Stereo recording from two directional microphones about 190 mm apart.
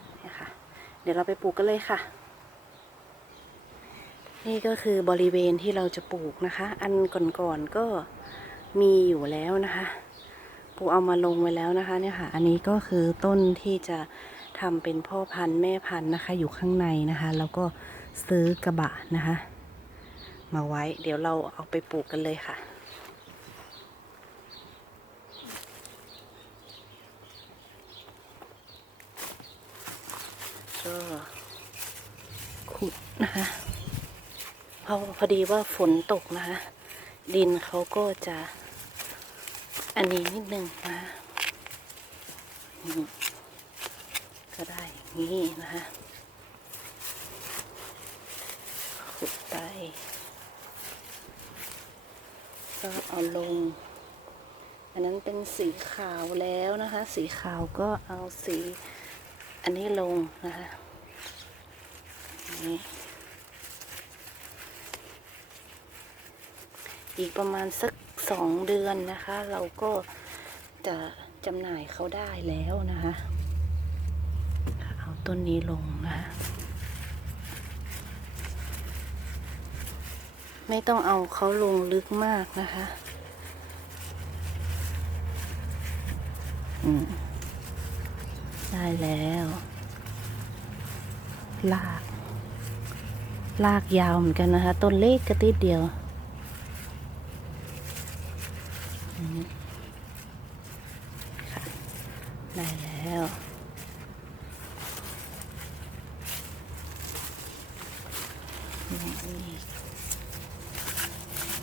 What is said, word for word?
เนี่ยค่ะเดี๋ยวเราไปปลูกกันเลยค่ะนี่ก็คือบริเวณที่เราจะปลูกนะคะอันก่อนๆก็มีอยู่แล้วนะคะปูเอามาลงไว้แล้วนะคะเนี่ยค่ะอันนี้ก็คือต้นที่จะทำเป็นพ่อพันธุ์แม่พันธุ์นะคะอยู่ข้างในนะคะแล้วก็ซื้อกระบะนะคะมาไว้เดี๋ยวเราเอาไปปลูกกันเลยค่ะก็ขุดนะคะเพราะพอดีว่าฝนตกนะคะดินเขาก็จะอันนี้นิดนึงนะก็ได้อย่างนี้นะคะขุดไปก็เอาลงอันนั้นเป็นสีขาวแล้วนะคะสีขาวก็เอาสีอันนี้ลงนะคะนี่อีกประมาณสักสองเดือนนะคะเราก็จะจำหน่ายเขาได้แล้วนะคะเอาต้นนี้ลงนะไม่ต้องเอาเขาลงลึกมากนะคะอืมได้แล้วลากลากยาวเหมือนกันนะคะต้นเล็กกระติดเดียวได้แล้วนี่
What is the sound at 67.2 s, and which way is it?
Speech, 5° right (ahead or behind).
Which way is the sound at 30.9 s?
5° right (ahead or behind).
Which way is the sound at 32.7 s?
5° right (ahead or behind).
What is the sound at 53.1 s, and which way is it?
Speech, 20° right (ahead or behind).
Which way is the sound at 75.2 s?
Centre (ahead or behind).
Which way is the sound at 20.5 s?
Centre (ahead or behind).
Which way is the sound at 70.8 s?
25° right (ahead or behind).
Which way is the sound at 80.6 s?
20° right (ahead or behind).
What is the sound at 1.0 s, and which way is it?
Speech, 10° right (ahead or behind).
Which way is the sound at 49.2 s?
5° right (ahead or behind).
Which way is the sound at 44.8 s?
10° left (ahead or behind).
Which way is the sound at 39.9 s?
Centre (ahead or behind).